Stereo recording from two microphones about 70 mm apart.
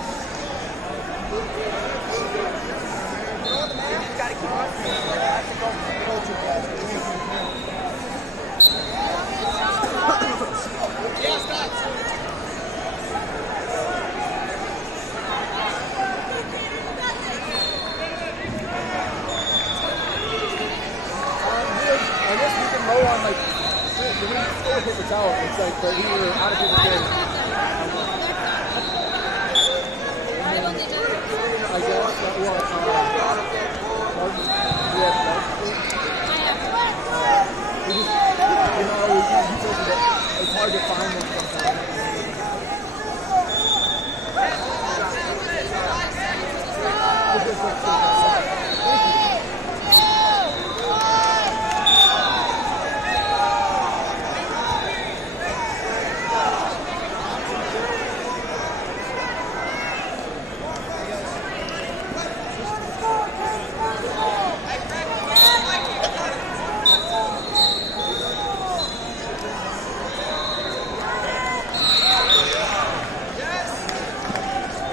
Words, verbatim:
It's like, but we were out of his game. I guess that was, uh, yeah, we just, you know, it's hard to find them sometimes.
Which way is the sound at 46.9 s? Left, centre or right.
Right.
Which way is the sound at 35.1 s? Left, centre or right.
Centre.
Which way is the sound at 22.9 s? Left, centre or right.
Left.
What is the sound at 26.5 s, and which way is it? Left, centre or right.
Speech, left.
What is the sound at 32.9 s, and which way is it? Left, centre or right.
Run, right.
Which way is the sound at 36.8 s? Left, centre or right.
Right.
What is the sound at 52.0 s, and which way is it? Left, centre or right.
Basketball bounce, right.